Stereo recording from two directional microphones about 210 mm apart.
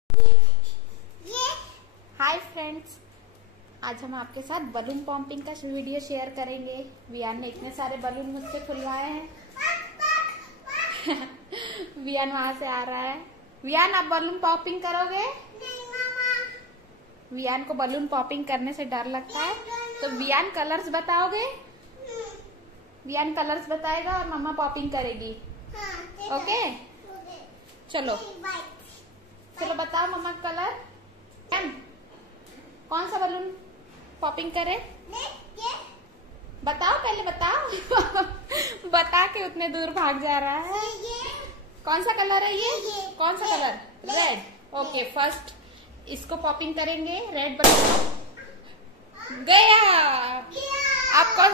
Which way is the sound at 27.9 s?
25° right (ahead or behind).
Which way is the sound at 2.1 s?
15° right (ahead or behind).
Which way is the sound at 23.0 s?
15° right (ahead or behind).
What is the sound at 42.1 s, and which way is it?
A woman's voice, 20° right (ahead or behind).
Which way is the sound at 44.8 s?
20° right (ahead or behind).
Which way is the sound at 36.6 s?
20° right (ahead or behind).